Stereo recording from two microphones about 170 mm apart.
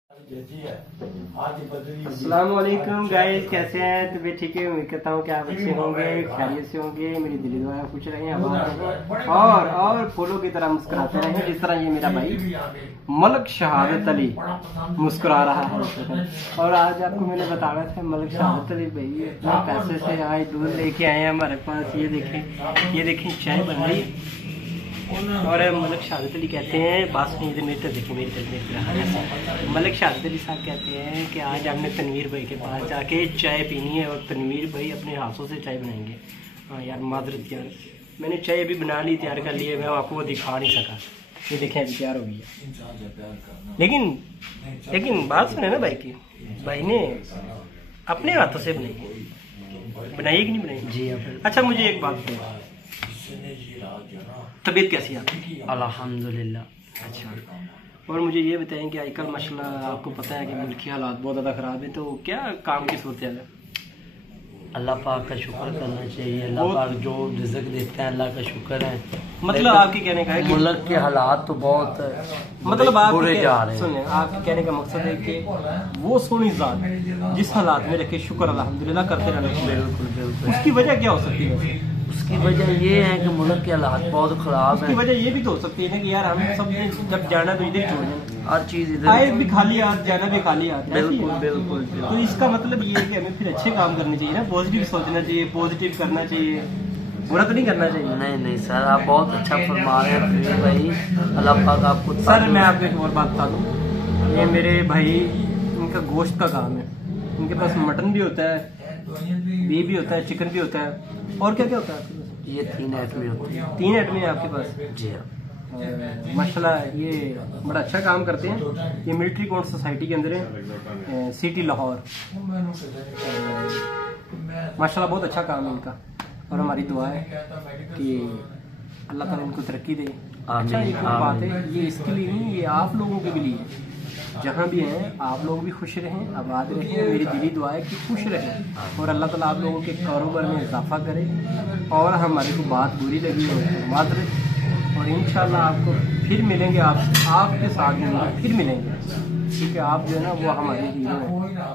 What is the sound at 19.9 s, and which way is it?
Speech, 15° right (ahead or behind).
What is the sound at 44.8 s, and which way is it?
Speech, 5° right (ahead or behind).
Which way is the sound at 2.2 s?
20° right (ahead or behind).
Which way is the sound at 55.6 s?
Centre (ahead or behind).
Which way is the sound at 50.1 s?
10° right (ahead or behind).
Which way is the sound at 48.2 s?
10° right (ahead or behind).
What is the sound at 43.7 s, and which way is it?
Speech, 15° left (ahead or behind).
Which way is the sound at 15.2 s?
20° right (ahead or behind).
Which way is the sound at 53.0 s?
Centre (ahead or behind).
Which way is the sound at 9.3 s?
10° right (ahead or behind).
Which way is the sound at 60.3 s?
20° right (ahead or behind).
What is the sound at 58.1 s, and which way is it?
Speech, 15° right (ahead or behind).